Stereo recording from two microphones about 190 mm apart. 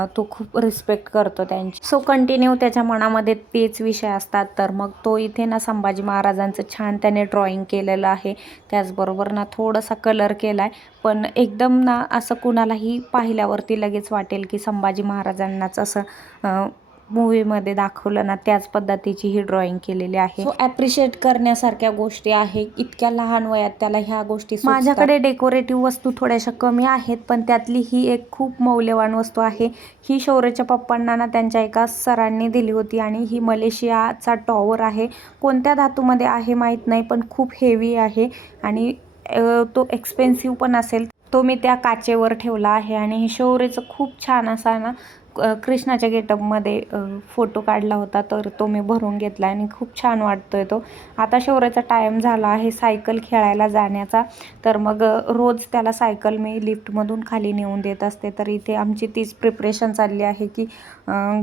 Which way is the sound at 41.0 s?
15° right (ahead or behind).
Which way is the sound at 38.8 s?
10° right (ahead or behind).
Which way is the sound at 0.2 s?
10° right (ahead or behind).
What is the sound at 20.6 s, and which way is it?
Speech, 25° right (ahead or behind).